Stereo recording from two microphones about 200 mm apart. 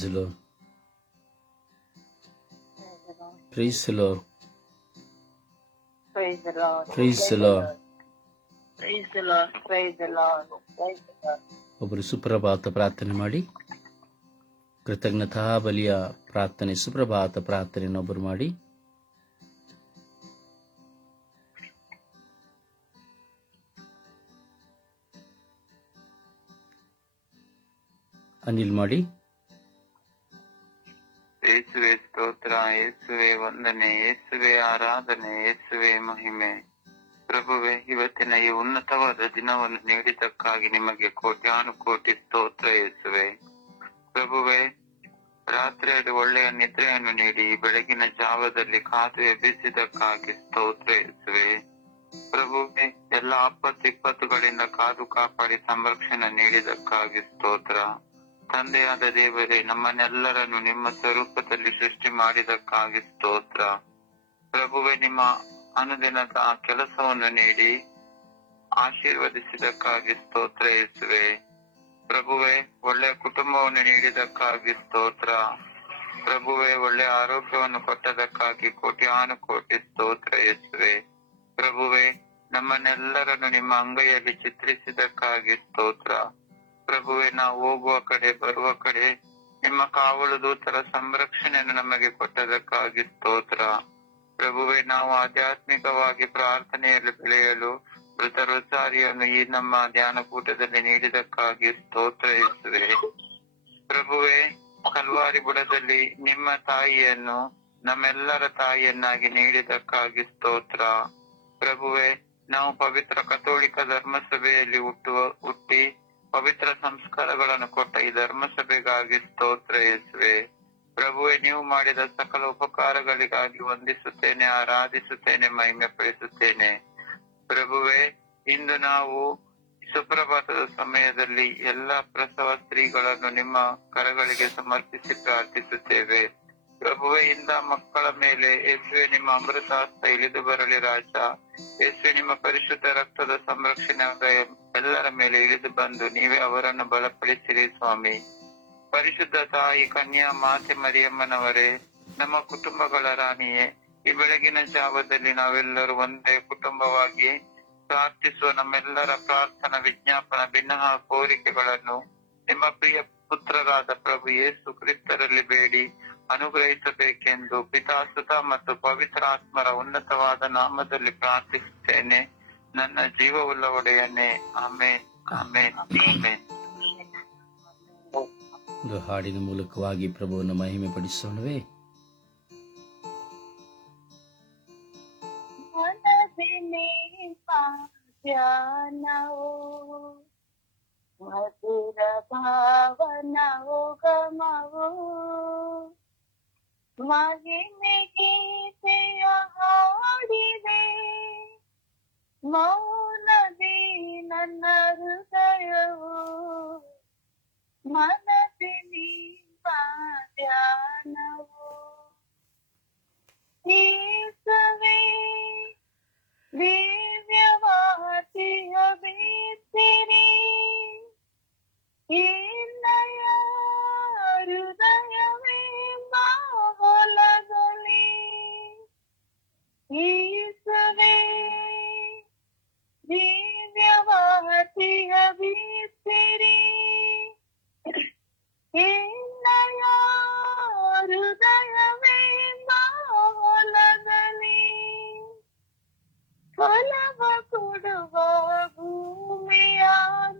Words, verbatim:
ছিল। Praise the Lord. Praise the Lord. Praise the Lord. Praise the Lord. Praise the Lord. Praise the Lord. ಒಬ್ಬರು ಸುಪ್ರಭಾತ ಪ್ರಾರ್ಥನೆ ಮಾಡಿ, ಕೃತಜ್ಞತಾ ಬಲಿಯ ಪ್ರಾರ್ಥನೆ, ಸುಪ್ರಭಾತ ಪ್ರಾರ್ಥನೆಯನ್ನೊಬ್ಬರು ಮಾಡಿ. ಅನಿಲ್ ಮಾಡಿ. ಯೇಸುವೆ ಸ್ತೋತ್ರ, ಯೇಸುವೆ ವಂದನೆ, ಯೇಸುವೆ ಆರಾಧನೆ, ಯೇಸುವೆ ಮಹಿಮೆ. ಪ್ರಭುವೆ, ಇವತ್ತಿನ ಈ ಉನ್ನತವಾದ ದಿನವನ್ನು ನೀಡಿದ್ದಕ್ಕಾಗಿ ನಿಮಗೆ ಕೋಟ್ಯಾನು ಕೋಟಿ ಸ್ತೋತ್ರ ಯೇಸುವೆ. ಪ್ರಭುವೆ, ರಾತ್ರಿಯಲ್ಲಿ ಒಳ್ಳೆಯ ನಿದ್ರೆಯನ್ನು ನೀಡಿ ಬೆಳಗಿನ ಜಾವದಲ್ಲಿ ಕಾದು ಎಬ್ಬಿಸಿದ್ದಕ್ಕಾಗಿ ಸ್ತೋತ್ರ ಯೇಸುವೆ. ಪ್ರಭುವೆ, ಎಲ್ಲ ಆಪತ್ತು ವಿಪತ್ತುಗಳಿಂದ ಕಾದು ಕಾಪಾಡಿ ಸಂರಕ್ಷಣೆ ನೀಡಿದ್ದಕ್ಕಾಗಿ ಸ್ತೋತ್ರ. ತಂದೆಯಾದ ದೇವರೇ, ನಮ್ಮನ್ನೆಲ್ಲರನ್ನು ನಿಮ್ಮ ಸ್ವರೂಪದಲ್ಲಿ ಸೃಷ್ಟಿ ಮಾಡಿದಕ್ಕಾಗಿ ಸ್ತೋತ್ರ. ಪ್ರಭುವೆ, ನಿಮ್ಮ ಅನುದಿನದ ಆ ಕೆಲಸವನ್ನು ನೀಡಿ ಆಶೀರ್ವದಿಸಿದಕ್ಕಾಗಿ ಸ್ತೋತ್ರ ಯೇಸುವೆ. ಪ್ರಭುವೆ, ಒಳ್ಳೆಯ ಕುಟುಂಬವನ್ನು ನೀಡಿದಕ್ಕಾಗಿ ಸ್ತೋತ್ರ. ಪ್ರಭುವೆ, ಒಳ್ಳೆಯ ಆರೋಗ್ಯವನ್ನು ಕೊಟ್ಟದಕ್ಕಾಗಿ ಕೋಟ್ಯಾನು ಕೋಟಿ ಸ್ತೋತ್ರ ಯೇಸುವೆ. ಪ್ರಭುವೆ, ನಮ್ಮನ್ನೆಲ್ಲರನ್ನು ನಿಮ್ಮ ಅಂಗೈಯಲ್ಲಿ ಚಿತ್ರಿಸಿದಕ್ಕಾಗಿ ಸ್ತೋತ್ರ. ಪ್ರಭುವೆ, ನಾವು ಹೋಗುವ ಕಡೆ ಬರುವ ಕಡೆ ನಿಮ್ಮ ಕಾವಲು ದೂತರ ಸಂರಕ್ಷಣೆಯನ್ನು ನಮಗೆ ಕೊಟ್ಟದಕ್ಕಾಗಿ ಸ್ತೋತ್ರ. ಪ್ರಭುವೆ, ನಾವು ಆಧ್ಯಾತ್ಮಿಕವಾಗಿ ಪ್ರಾರ್ಥನೆಯಲ್ಲಿ ಬೆಳೆಯಲು ಮೃತ ರೋಸಾರಿಯನ್ನು ಈ ನಮ್ಮ ಧ್ಯಾನಕೂಟದಲ್ಲಿ ನೀಡಿದಕ್ಕಾಗಿ ಸ್ತೋತ್ರ ಯೇಸುವೆ. ಪ್ರಭುವೆ, ಕಲ್ವಾರಿ ಬುಡದಲ್ಲಿ ನಿಮ್ಮ ತಾಯಿಯನ್ನು ನಮ್ಮೆಲ್ಲರ ತಾಯಿಯನ್ನಾಗಿ ನೀಡಿದಕ್ಕಾಗಿ ಸ್ತೋತ್ರ. ಪ್ರಭುವೆ, ನಾವು ಪವಿತ್ರ ಕಥೋಲಿಕ ಧರ್ಮಸಭೆಯಲ್ಲಿ ಹುಟ್ಟುವ ಹುಟ್ಟಿ ಪವಿತ್ರ ಸಂಸ್ಕಾರಗಳನ್ನು ಕೊಟ್ಟ ಈ ಧರ್ಮಸಭೆಗಾಗಿ ಸ್ತೋತ್ರ ಯೇಸುವೆ. ಪ್ರಭುವೆ, ನೀವು ಮಾಡಿದ ಸಕಲ ಉಪಕಾರಗಳಿಗಾಗಿ ವಂದಿಸುತ್ತೇನೆ, ಆರಾಧಿಸುತ್ತೇನೆ, ಮಹಿಮೆ ಪಡಿಸುತ್ತೇನೆ. ಪ್ರಭುವೆ, ಇಂದು ನಾವು ಸುಪ್ರಭಾತದ ಸಮಯದಲ್ಲಿ ಎಲ್ಲ ಪ್ರಸವ ಸ್ತ್ರೀಗಳನ್ನು ನಿಮ್ಮ ಕರಗಳಿಗೆ ಸಮರ್ಪಿಸಿ ಪ್ರಾರ್ಥಿಸುತ್ತೇವೆ. ಪ್ರಭುವೆ, ಇಂದ ಮಕ್ಕಳ ಮೇಲೆ ಯೇಸುವೆ ನಿಮ್ಮ ಅಮೃತಾಸ್ತ ಇಳಿದು ಬರಲಿ ರಾಜ. ಯೇಸುವೆ, ನಿಮ್ಮ ಪರಿಶುದ್ಧ ರಕ್ತದ ಸಂರಕ್ಷಣೆ ಎಲ್ಲರ ಮೇಲೆ ಇಳಿದು ಬಂದು ನೀವೇ ಅವರನ್ನು ಬಲಪಡಿಸಿರಿ ಸ್ವಾಮಿ. ಪರಿಶುದ್ಧ ತಾಯಿ ಕನ್ಯಾ ಮಾತೆ ಮರಿಯಮ್ಮನವರೇ, ನಮ್ಮ ಕುಟುಂಬಗಳ ರಾಣಿಯೇ, ಈ ಬೆಳಗಿನ ಜಾವದಲ್ಲಿ ನಾವೆಲ್ಲರೂ ಒಂದೇ ಕುಟುಂಬವಾಗಿ ಪ್ರಾರ್ಥಿಸುವ ನಮ್ಮೆಲ್ಲರ ಪ್ರಾರ್ಥನಾ ವಿಜ್ಞಾಪನ ಭಿನ್ನ ಕೋರಿಕೆಗಳನ್ನು ನಿಮ್ಮ ಪ್ರಿಯ ಪುತ್ರರಾದ ಪ್ರಭು ಯೇಸು ಕ್ರಿಸ್ತರಲ್ಲಿ ಬೇಡಿ ಅನುಗ್ರಹಿಸಬೇಕೆಂದು ಪಿತಾಸುತ ಮತ್ತು ಪವಿತ್ರಾತ್ಮರ ಉನ್ನತವಾದ ನಾಮದಲ್ಲಿ ಪ್ರಾರ್ಥಿಸುತ್ತೇನೆ, ನನ್ನ ಜೀವವುಳ್ಳ ಒಡೆಯನ್ನೇ. ಆಮೇನ್, ಆಮೇನ್, ಆಮೇನ್. ಒಂದು ಹಾಡಿನ ಮೂಲಕವಾಗಿ ಪ್ರಭುವನ್ನು ಮಹಿಮೆ ಪಡಿಸೋಣವೇ? ಮಧುರ ಭಾವನವು ಗಮವು ಮಹಿಮೆ ಗೀತೆಯ ಹಾಡಿದೆ, ಮೌನದಿ ನನ್ನ ಹೃದಯವು ಮನಸ್ಸಿನಿ ಧ್ಯಾನವು. ಈಸವೇ ದಿವ್ಯವಾಸಿಯ ಬೀಸಿರಿ, ಇನ್ನಯ ಹೃದಯವೇ ಬಾಹೊಲಗಲಿ. ಈಸವೇ ದಿವ್ಯವಾಸಿಯ ಬೀಸಿರಿ, ಇನ್ನಯ ಹೃದಯವೇ ಬಾಹೊಲಗಲಿ. ಫಲವ ಕೊಡುವ ಭೂಮಿಯ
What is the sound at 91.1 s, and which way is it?
Speech, 15° left (ahead or behind).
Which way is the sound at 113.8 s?
15° left (ahead or behind).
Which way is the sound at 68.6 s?
20° left (ahead or behind).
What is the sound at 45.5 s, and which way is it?
Speech, 15° left (ahead or behind).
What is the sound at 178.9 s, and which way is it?
Speech, centre (ahead or behind).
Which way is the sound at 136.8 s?
20° left (ahead or behind).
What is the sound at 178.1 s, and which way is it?
Music, 30° left (ahead or behind).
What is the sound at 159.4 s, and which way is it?
Speech, 15° left (ahead or behind).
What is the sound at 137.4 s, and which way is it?
Speech, 15° left (ahead or behind).